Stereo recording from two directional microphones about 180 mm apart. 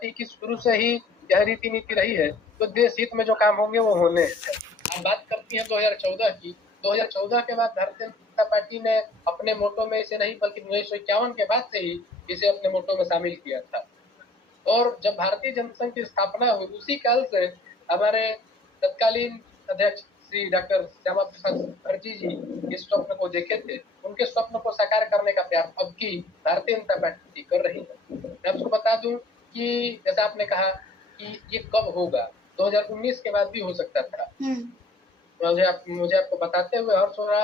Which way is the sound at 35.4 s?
35° left (ahead or behind).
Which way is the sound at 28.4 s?
35° left (ahead or behind).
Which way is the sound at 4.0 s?
10° right (ahead or behind).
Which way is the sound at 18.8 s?
35° left (ahead or behind).